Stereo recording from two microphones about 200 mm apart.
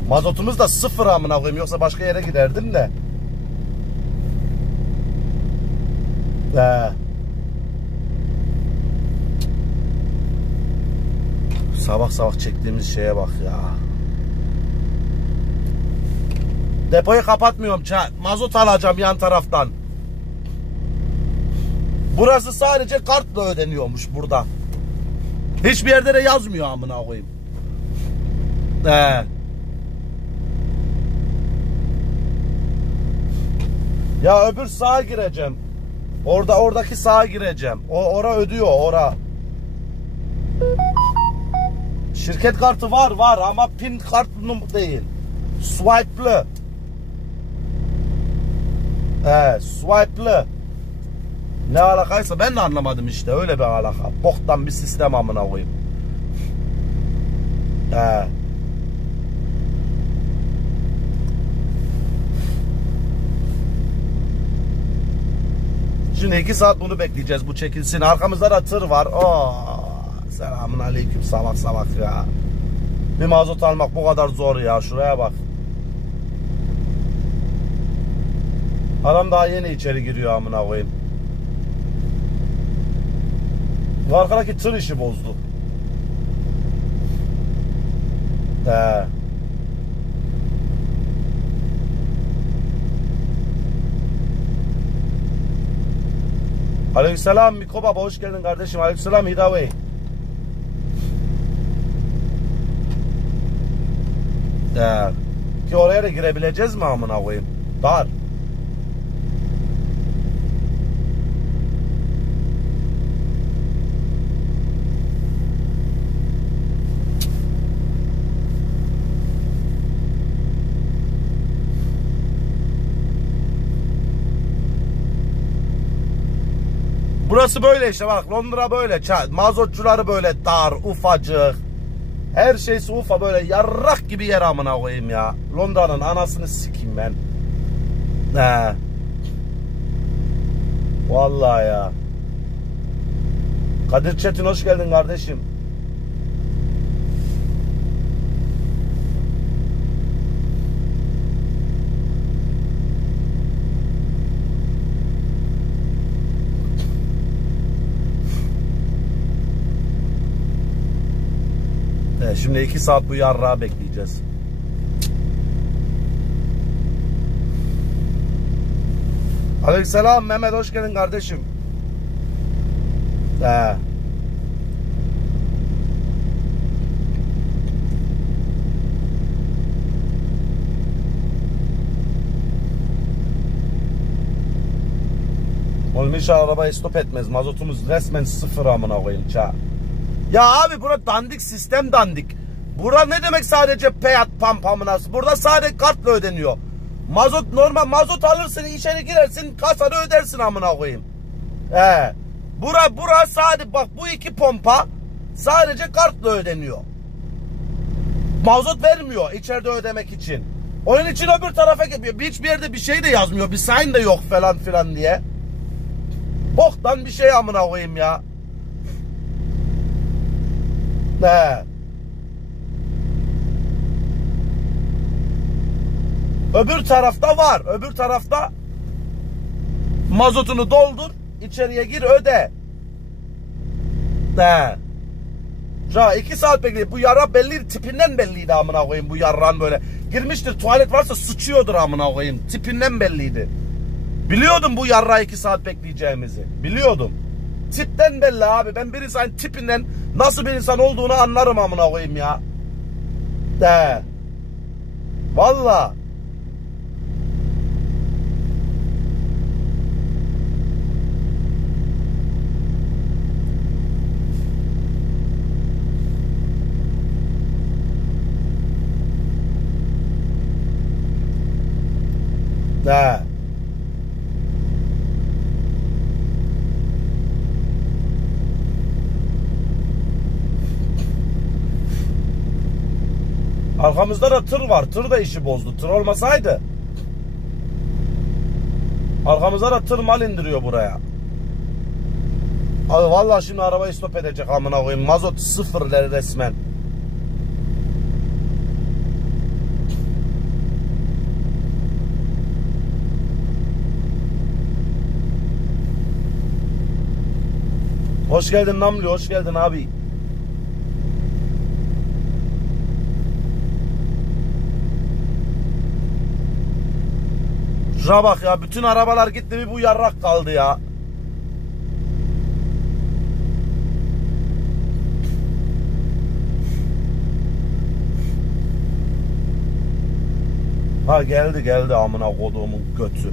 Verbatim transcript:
Mazotumuz da sıfır amına koyayım, yoksa başka yere giderdim de. He. Sabah sabah çektiğimiz şeye bak ya. Depoyu kapatmıyorum. Mazot alacağım yan taraftan. Burası sadece kartla ödeniyormuş burada. Hiçbir yerde de yazmıyor amına koyayım. He. Ya öbür sağa gireceğim. Orada oradaki sağa gireceğim. O ora ödüyor ora. Şirket kartı var var ama pin kartı değil. Swipe'lı. He, swipe'lı. Ne alakaysa ben de anlamadım işte, öyle bir alaka. Boktan bir sistem amına koyayım. He. Şimdi iki saat bunu bekleyeceğiz, bu çekilsin. Arkamızda da tır var. Oo, selamun aleyküm sabah sabah ya. Bir mazot almak bu kadar zor ya, şuraya bak. Adam daha yeni içeri giriyor amına koyayım. Bu arkadaki tır işi bozdu. He. Aleykümselam Miko Baba, hoş geldin kardeşim. Aleykümselam Hidaway. He. Ki oraya da girebileceğiz mi amına koyayım? Dar. Burası böyle işte bak, Londra böyle, mazotçuları böyle dar, ufacık. Her şeysi ufa, böyle yarrak gibi yer amına koyayım ya. Londra'nın anasını sikeyim ben. He. Vallahi ya. Kadir Çetin hoş geldin kardeşim. Şimdi iki saat bu yarrağı bekleyeceğiz. Aleykümselam Mehmet, hoş geldin kardeşim. à Oğlum inşallah arabayı stop etmez. Mazotumuz resmen sıfır amına koyayım ça. Ya abi bura dandik, sistem dandik. Bura ne demek sadece pay pump amına? Burada sadece kartla ödeniyor. Mazot normal mazot alırsın, içeri girersin, kasada ödersin amına koyayım. He. Bura bura sadece bak bu iki pompa sadece kartla ödeniyor. Mazot vermiyor içeride ödemek için. Onun için öbür tarafa gidiyor. Hiçbir yerde bir şey de yazmıyor. Bir sign de yok falan filan diye. Boktan bir şey amına koyayım ya. He. Öbür tarafta var. Öbür tarafta mazotunu doldur, içeriye gir, öde. He. Ya iki saat bekleyip bu yara belli, tipinden belliydi amına koyayım bu yarran böyle. Girmiştir, tuvalet varsa sıçıyordur amına koyayım. Tipinden belliydi. Biliyordum bu yarra iki saat bekleyeceğimizi. Biliyordum. Tipten belli abi. Ben bir insan tipinden nasıl bir insan olduğunu anlarım amına koyayım ya. De. Valla. De. Arkamızda da tır var. Tır da işi bozdu. Tır olmasaydı. Arkamızda da tır mal indiriyor buraya. Abi vallahi şimdi arabayı stop edecek amına koyayım. Mazot sıfır resmen. Hoş geldin Namli. Hoş geldin abi. Şuna bak ya, bütün arabalar gitti, bir bu yarrak kaldı ya. Ha geldi geldi amına koduğumun götü.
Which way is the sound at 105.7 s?
20° left (ahead or behind).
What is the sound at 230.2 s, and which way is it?
A man's voice, centre (ahead or behind).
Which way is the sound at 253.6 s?
15° left (ahead or behind).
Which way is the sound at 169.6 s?
15° left (ahead or behind).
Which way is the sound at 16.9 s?
20° left (ahead or behind).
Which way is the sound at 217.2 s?
15° left (ahead or behind).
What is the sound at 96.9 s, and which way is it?
Speech, 20° left (ahead or behind).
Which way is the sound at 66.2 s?
15° left (ahead or behind).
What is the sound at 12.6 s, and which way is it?
Speech, 15° left (ahead or behind).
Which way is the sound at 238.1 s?
15° left (ahead or behind).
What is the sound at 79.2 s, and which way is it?
Speech, 20° left (ahead or behind).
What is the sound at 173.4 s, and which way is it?
Speech, 15° left (ahead or behind).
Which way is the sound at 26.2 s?
15° right (ahead or behind).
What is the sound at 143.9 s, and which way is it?
Speech, 20° left (ahead or behind).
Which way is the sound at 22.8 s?
20° left (ahead or behind).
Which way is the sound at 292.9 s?
20° left (ahead or behind).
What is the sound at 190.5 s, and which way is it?
Speech, 15° left (ahead or behind).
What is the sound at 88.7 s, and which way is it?
Speech, 15° left (ahead or behind).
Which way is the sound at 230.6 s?
15° left (ahead or behind).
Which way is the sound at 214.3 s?
15° left (ahead or behind).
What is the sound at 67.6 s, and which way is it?
Speech, centre (ahead or behind).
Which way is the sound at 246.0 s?
15° left (ahead or behind).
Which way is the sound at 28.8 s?
5° left (ahead or behind).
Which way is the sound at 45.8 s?
20° left (ahead or behind).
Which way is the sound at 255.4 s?
15° left (ahead or behind).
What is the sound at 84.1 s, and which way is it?
A man's voice, 20° left (ahead or behind).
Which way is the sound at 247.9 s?
15° left (ahead or behind).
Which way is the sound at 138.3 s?
10° left (ahead or behind).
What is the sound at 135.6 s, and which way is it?
Speech, 20° left (ahead or behind).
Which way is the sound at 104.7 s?
Centre (ahead or behind).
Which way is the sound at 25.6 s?
5° left (ahead or behind).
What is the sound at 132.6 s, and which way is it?
Speech, 20° left (ahead or behind).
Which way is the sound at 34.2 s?
15° left (ahead or behind).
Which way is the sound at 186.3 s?
15° left (ahead or behind).